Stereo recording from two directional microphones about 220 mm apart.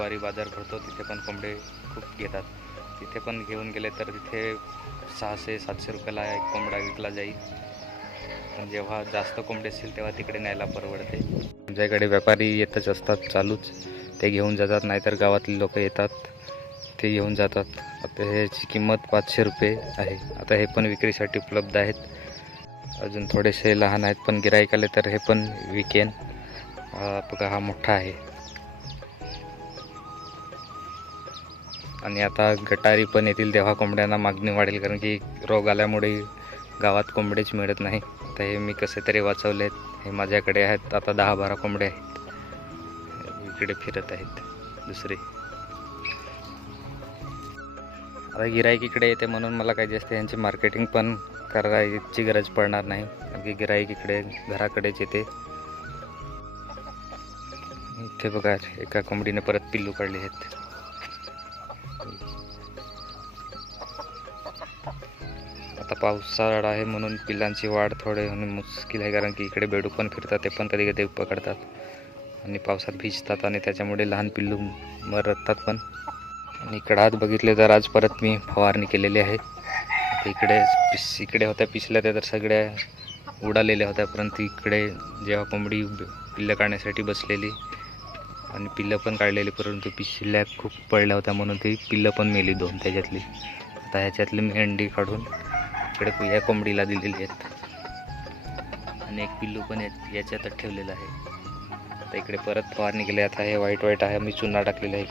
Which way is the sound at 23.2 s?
25° left (ahead or behind).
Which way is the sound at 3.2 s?
Centre (ahead or behind).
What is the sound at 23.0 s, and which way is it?
Speech, 5° left (ahead or behind).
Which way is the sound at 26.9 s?
Centre (ahead or behind).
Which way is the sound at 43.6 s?
Centre (ahead or behind).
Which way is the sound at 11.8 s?
15° left (ahead or behind).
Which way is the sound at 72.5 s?
Centre (ahead or behind).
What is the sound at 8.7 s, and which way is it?
Speech, centre (ahead or behind).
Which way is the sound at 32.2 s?
15° left (ahead or behind).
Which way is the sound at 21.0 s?
5° left (ahead or behind).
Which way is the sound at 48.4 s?
20° left (ahead or behind).